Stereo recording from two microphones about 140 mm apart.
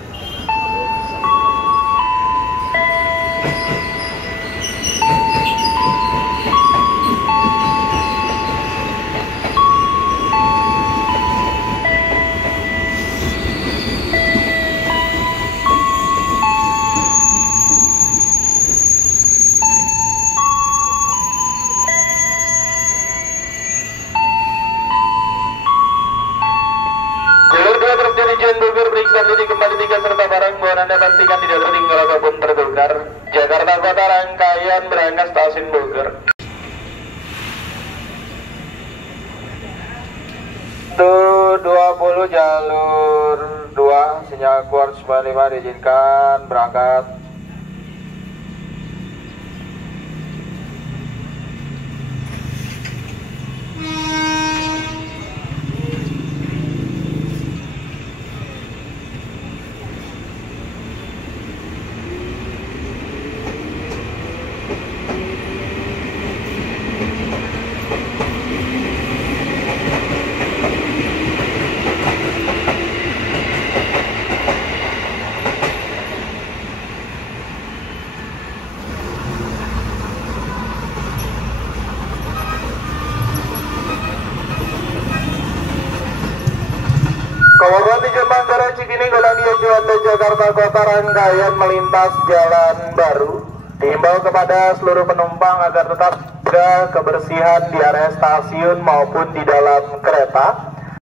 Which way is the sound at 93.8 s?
5° left (ahead or behind).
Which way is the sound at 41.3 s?
20° right (ahead or behind).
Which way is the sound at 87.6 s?
Centre (ahead or behind).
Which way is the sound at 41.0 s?
10° right (ahead or behind).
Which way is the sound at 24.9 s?
30° right (ahead or behind).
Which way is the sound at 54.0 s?
30° right (ahead or behind).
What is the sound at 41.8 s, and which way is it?
Speech, 15° right (ahead or behind).